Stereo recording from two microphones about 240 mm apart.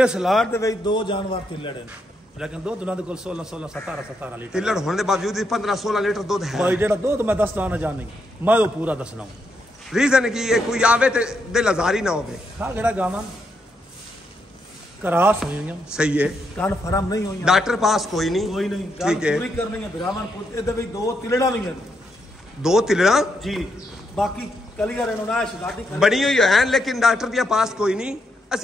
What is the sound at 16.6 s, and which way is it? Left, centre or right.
A man's voice, centre.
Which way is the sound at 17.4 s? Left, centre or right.
Centre.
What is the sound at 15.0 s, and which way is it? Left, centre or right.
A man's voice, centre.